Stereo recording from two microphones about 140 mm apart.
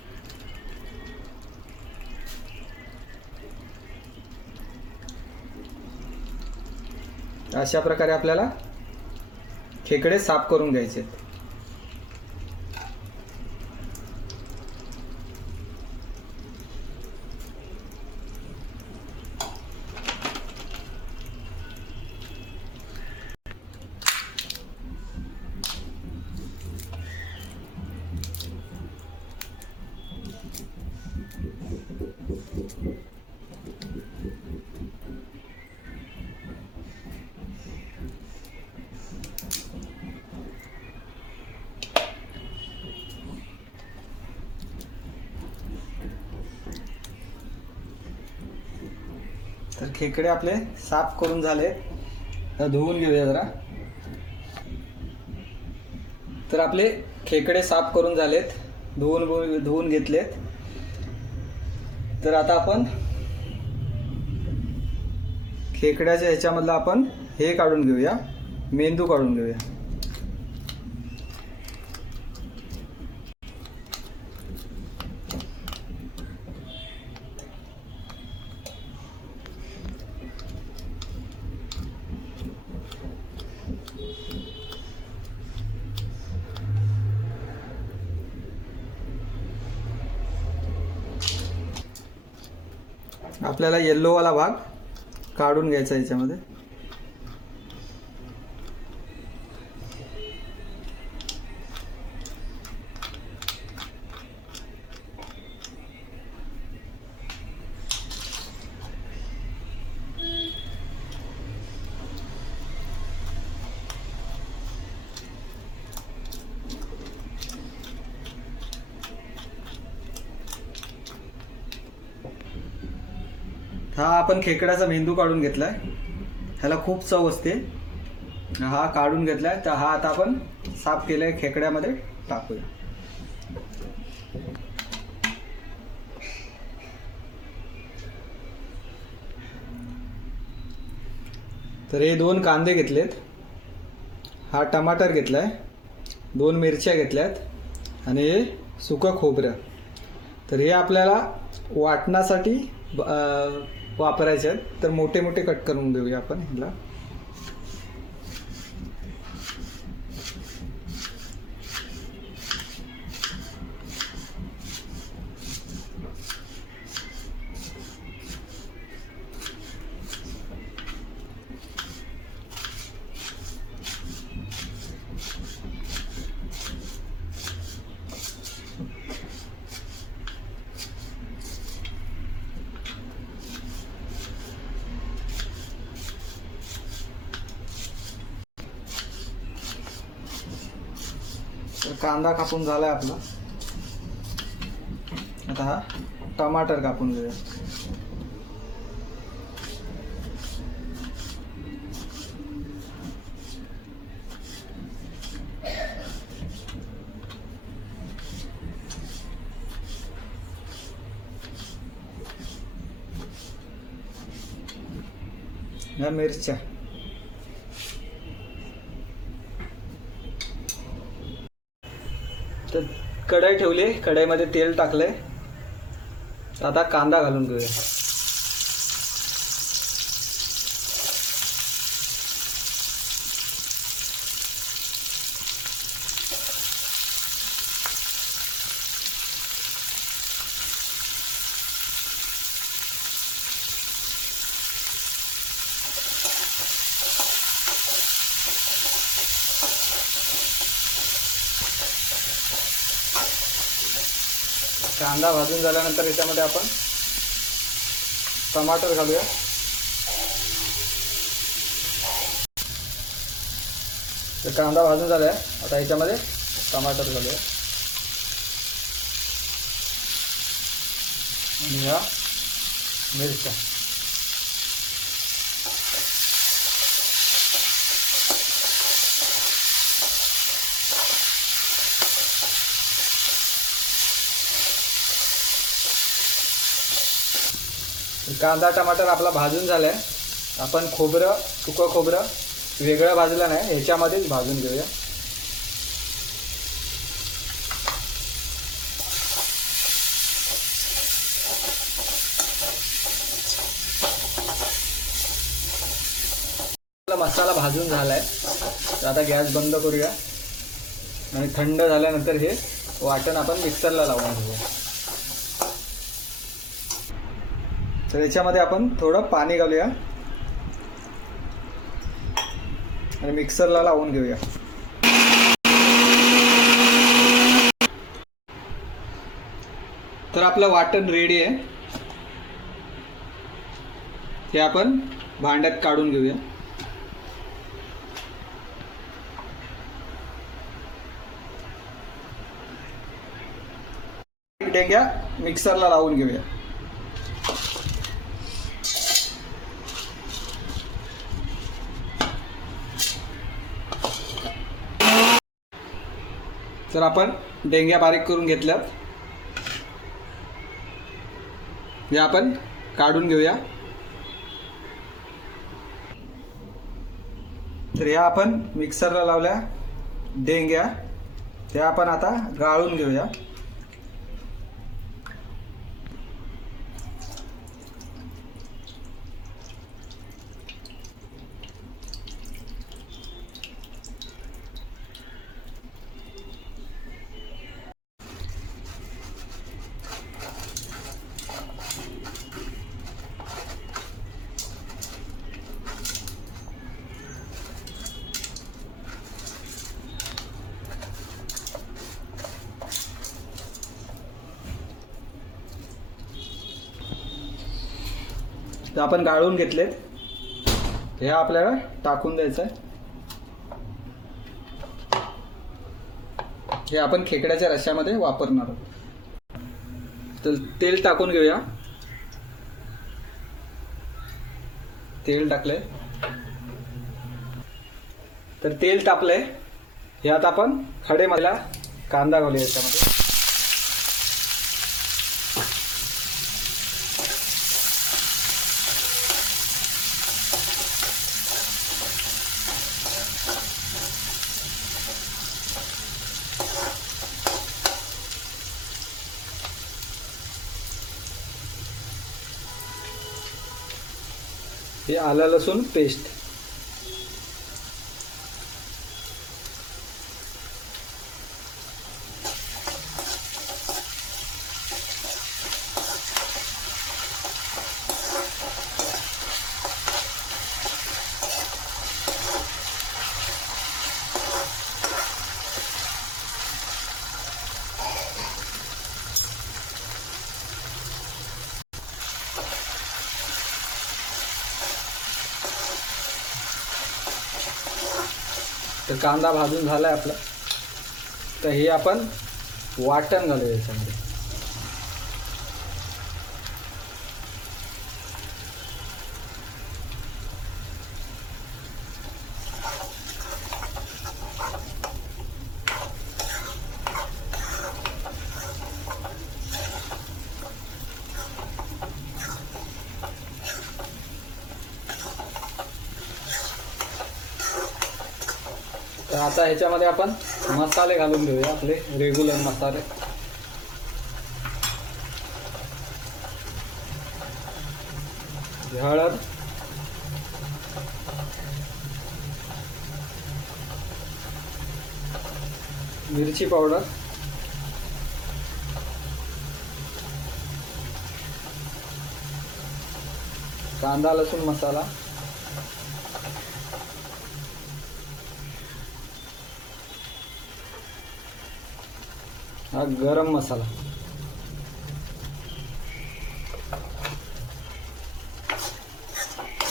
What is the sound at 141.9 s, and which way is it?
Speech, 40° left (ahead or behind).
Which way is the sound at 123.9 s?
20° left (ahead or behind).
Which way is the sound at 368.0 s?
15° left (ahead or behind).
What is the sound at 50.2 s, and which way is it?
Speech, 25° left (ahead or behind).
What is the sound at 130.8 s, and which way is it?
Speech, 15° left (ahead or behind).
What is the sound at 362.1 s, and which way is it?
Speech, 35° left (ahead or behind).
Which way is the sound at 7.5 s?
30° left (ahead or behind).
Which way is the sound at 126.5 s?
20° left (ahead or behind).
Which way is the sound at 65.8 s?
20° left (ahead or behind).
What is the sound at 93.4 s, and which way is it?
Speech, 20° left (ahead or behind).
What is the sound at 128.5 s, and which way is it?
Speech, 15° left (ahead or behind).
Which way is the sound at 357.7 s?
45° left (ahead or behind).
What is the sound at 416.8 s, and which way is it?
Speech, 35° left (ahead or behind).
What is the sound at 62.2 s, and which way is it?
A man's voice, 55° left (ahead or behind).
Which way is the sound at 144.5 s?
40° left (ahead or behind).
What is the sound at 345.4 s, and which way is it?
Speech, 25° left (ahead or behind).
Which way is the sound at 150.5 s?
40° left (ahead or behind).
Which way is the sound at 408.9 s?
30° left (ahead or behind).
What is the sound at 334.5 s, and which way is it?
A man's voice, 40° left (ahead or behind).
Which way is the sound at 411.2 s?
35° left (ahead or behind).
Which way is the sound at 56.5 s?
35° left (ahead or behind).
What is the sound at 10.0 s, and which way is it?
Speech, 25° left (ahead or behind).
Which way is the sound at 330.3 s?
40° left (ahead or behind).